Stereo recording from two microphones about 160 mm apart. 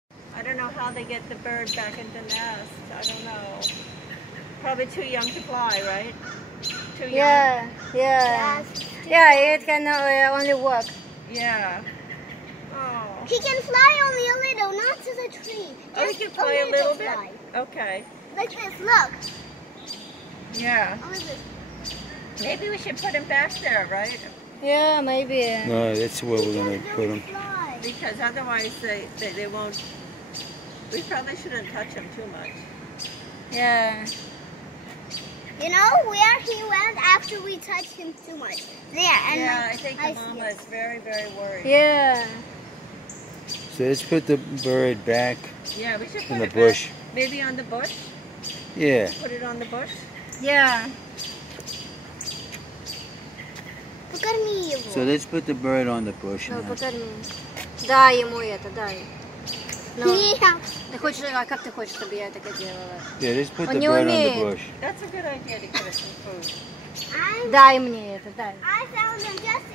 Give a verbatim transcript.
I don't know how they get the bird back into the nest. I don't know. Probably too young to fly, right? Too young? Yeah, yeah. Yeah, it can uh, only walk. Yeah. Oh. He can fly only a little, not to the tree. Oh, he can fly a little bit? Fly. Okay. Like this, look. Yeah. Maybe we should put him back there, right? Yeah, maybe. No, that's where we're going to put him. Because otherwise they, they, they won't... We probably shouldn't touch him too much. Yeah. You know where he went after we touched him too much? There. And yeah, I think the mama is very, very worried. Yeah. So let's put the bird back yeah, we should put in the it bush. Back. Maybe on the bush? Yeah. Put it on the bush? Yeah. Look at me. So let's put the bird on the bush. No, look at me. Дай ему это, дай. No. Ты хочешь, а как ты хочешь, чтобы я это делала? Yeah, let's put the bird on the bush. That's a good idea to get us some food. Дай мне это, дай. I found them just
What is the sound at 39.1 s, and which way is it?
Speech, 65° left (ahead or behind).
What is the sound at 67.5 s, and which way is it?
A woman's voice, 5° right (ahead or behind).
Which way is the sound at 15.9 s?
75° left (ahead or behind).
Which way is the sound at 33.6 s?
90° left.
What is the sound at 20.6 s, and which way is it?
Speech, 60° left (ahead or behind).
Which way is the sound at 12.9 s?
85° left.